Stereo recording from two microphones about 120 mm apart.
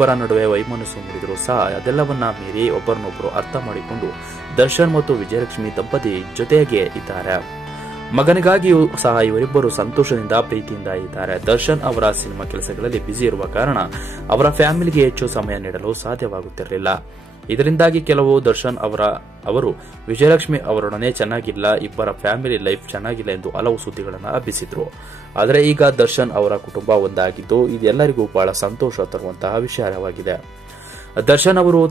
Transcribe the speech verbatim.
ಒಬ್ಬರ ನಡುವೆ ವೈಮನಸ್ಸು ಮೂಡಿದರೂ ಸಹ ಅದೆಲ್ಲವನ್ನ ಮೀರಿ ಒಬ್ಬರನ್ನೊಬ್ಬರು ಅರ್ಥ ಮಾಡಿಕೊಂಡು ದರ್ಶನ್ ಮತ್ತು ವಿಜಯಲಕ್ಷ್ಮಿ ದಂಪತಿ ಜೊತೆಗೆ ಇದ್ದಾರೆ. ಮಗನಿಗಾಗಿಯೂ ಸಹ ಇವರಿಬ್ಬರು ಸಂತೋಷದಿಂದ ಪ್ರೀತಿಯಿಂದ ಇದ್ದಾರೆ. ದರ್ಶನ್ ಅವರ ಸಿನಿಮಾ ಕೆಲಸಗಳಲ್ಲಿ ಬ್ಯುಸಿ ಇರುವ ಕಾರಣ ಅವರ ಫ್ಯಾಮಿಲಿಗೆ ಹೆಚ್ಚು ಸಮಯ ನೀಡಲು ಸಾಧ್ಯವಾಗುತ್ತಿರಲಿಲ್ಲ. ಇದರಿಂದಾಗಿ ಕೆಲವು ದರ್ಶನ್ ಅವರ ಅವರು ವಿಜಯಲಕ್ಷ್ಮಿ ಅವರೊಡನೆ ಚೆನ್ನಾಗಿಲ್ಲ, ಇಬ್ಬರ ಫ್ಯಾಮಿಲಿ ಲೈಫ್ ಚೆನ್ನಾಗಿಲ್ಲ ಎಂದು ಹಲವು ಸುದ್ದಿಗಳನ್ನು ಹಬ್ಬಿಸಿದ್ರು. ಆದರೆ ಈಗ ದರ್ಶನ್ ಅವರ ಕುಟುಂಬ ಒಂದಾಗಿದ್ದು ಇದೆಲ್ಲರಿಗೂ ಬಹಳ ಸಂತೋಷ ತರುವಂತಹ ವಿಚಾರವಾಗಿದೆ. ದರ್ಶನ್ ಅವರು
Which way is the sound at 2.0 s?
Centre (ahead or behind).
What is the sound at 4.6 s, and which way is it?
Speech, 15° right (ahead or behind).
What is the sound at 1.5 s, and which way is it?
Speech, 25° right (ahead or behind).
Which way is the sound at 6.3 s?
20° right (ahead or behind).